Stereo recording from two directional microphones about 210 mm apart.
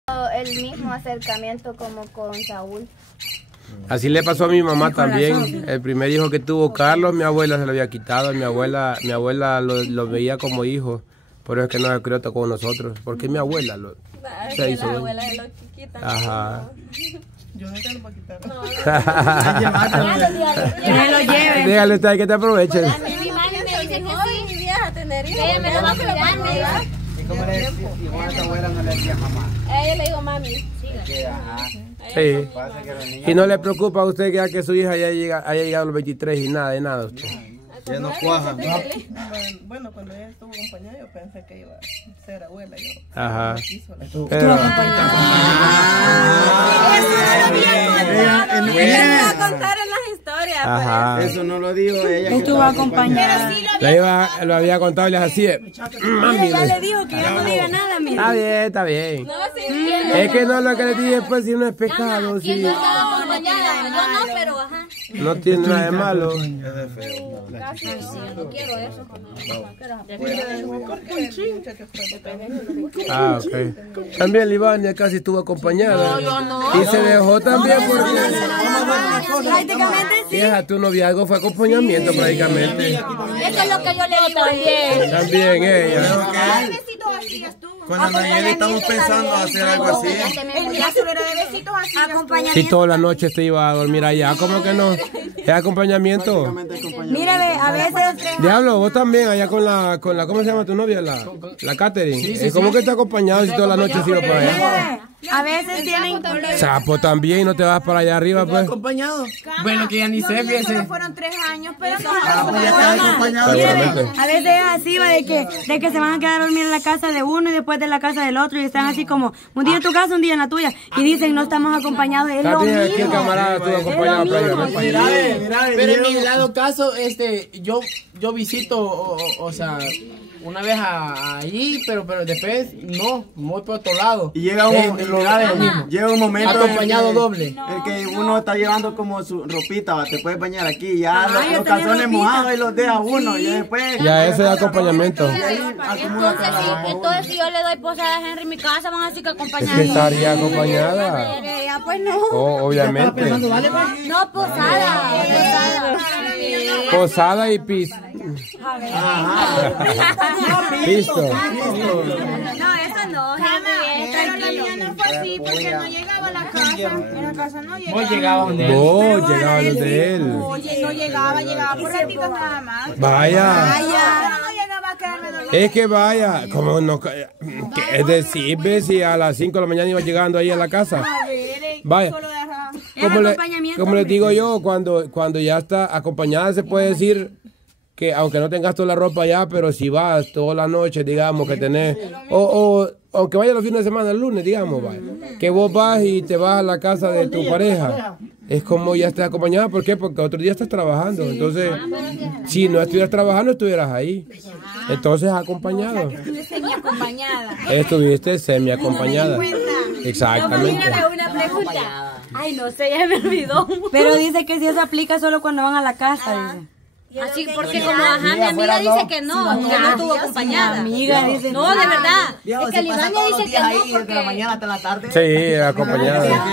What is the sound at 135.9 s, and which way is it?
A man's voice, centre (ahead or behind).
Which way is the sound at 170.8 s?
20° right (ahead or behind).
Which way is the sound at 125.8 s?
60° right (ahead or behind).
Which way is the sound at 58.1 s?
15° right (ahead or behind).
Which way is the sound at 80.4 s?
55° left (ahead or behind).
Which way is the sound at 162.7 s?
45° left (ahead or behind).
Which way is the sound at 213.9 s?
20° right (ahead or behind).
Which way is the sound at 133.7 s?
20° right (ahead or behind).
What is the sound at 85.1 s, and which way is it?
Speech, 45° left (ahead or behind).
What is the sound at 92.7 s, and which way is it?
Speech, 65° right (ahead or behind).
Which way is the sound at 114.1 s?
40° left (ahead or behind).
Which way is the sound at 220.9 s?
20° right (ahead or behind).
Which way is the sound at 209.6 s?
25° right (ahead or behind).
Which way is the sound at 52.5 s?
30° left (ahead or behind).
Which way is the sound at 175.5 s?
40° right (ahead or behind).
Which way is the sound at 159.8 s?
55° left (ahead or behind).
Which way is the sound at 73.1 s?
10° right (ahead or behind).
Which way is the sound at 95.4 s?
60° right (ahead or behind).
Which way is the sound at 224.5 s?
10° right (ahead or behind).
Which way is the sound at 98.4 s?
65° right (ahead or behind).